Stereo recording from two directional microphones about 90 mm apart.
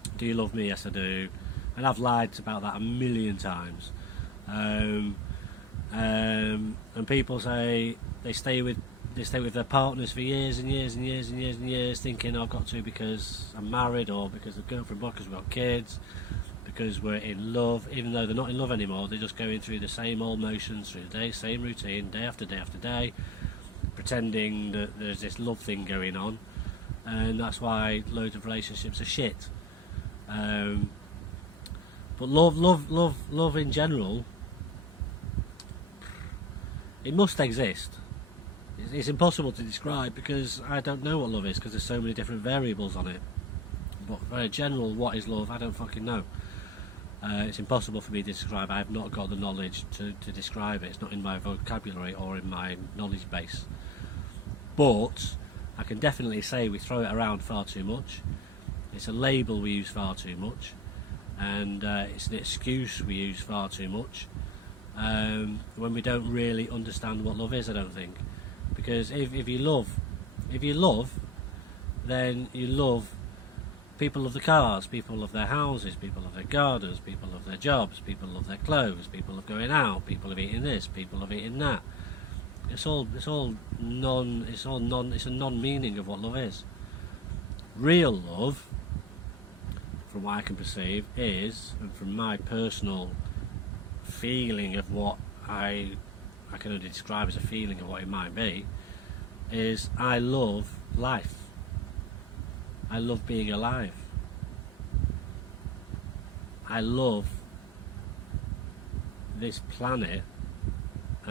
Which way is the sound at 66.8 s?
40° left (ahead or behind).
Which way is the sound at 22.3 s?
40° left (ahead or behind).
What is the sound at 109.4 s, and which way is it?
Speech, 45° left (ahead or behind).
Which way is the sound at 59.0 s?
35° left (ahead or behind).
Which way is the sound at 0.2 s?
35° left (ahead or behind).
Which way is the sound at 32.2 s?
45° left (ahead or behind).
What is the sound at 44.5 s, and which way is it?
Speech, 40° left (ahead or behind).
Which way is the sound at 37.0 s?
45° left (ahead or behind).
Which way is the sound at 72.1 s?
40° left (ahead or behind).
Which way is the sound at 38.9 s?
35° left (ahead or behind).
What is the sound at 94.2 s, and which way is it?
Speech, 35° left (ahead or behind).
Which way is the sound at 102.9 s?
35° left (ahead or behind).